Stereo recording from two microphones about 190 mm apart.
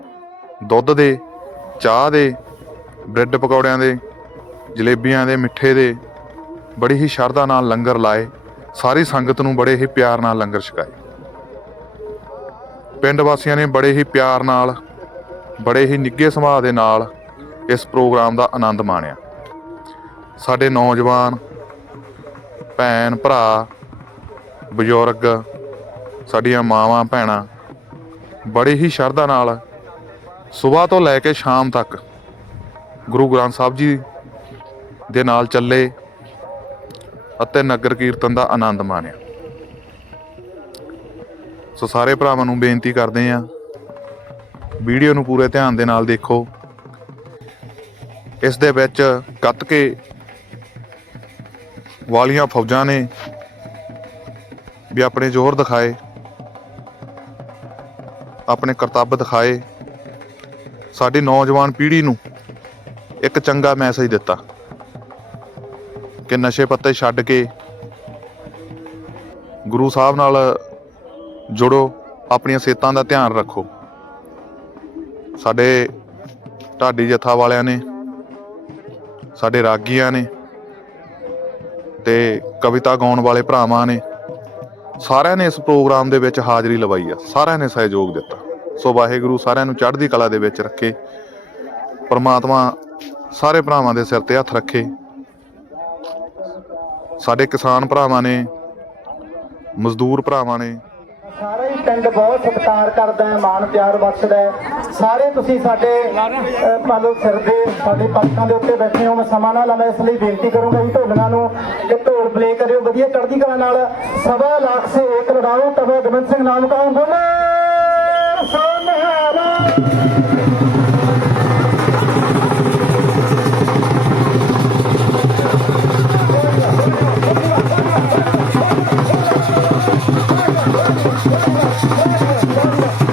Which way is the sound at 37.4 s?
Centre (ahead or behind).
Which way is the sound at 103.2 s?
20° right (ahead or behind).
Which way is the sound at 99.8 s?
10° right (ahead or behind).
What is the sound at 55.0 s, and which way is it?
Speech, centre (ahead or behind).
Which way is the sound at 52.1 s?
Centre (ahead or behind).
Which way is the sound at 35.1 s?
5° left (ahead or behind).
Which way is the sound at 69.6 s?
5° right (ahead or behind).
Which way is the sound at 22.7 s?
Centre (ahead or behind).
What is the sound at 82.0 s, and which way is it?
A man's voice, 5° right (ahead or behind).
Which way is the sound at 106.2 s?
30° right (ahead or behind).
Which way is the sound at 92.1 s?
5° right (ahead or behind).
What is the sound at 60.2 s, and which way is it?
Music, 60° left (ahead or behind).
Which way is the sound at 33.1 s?
Centre (ahead or behind).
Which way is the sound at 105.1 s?
Centre (ahead or behind).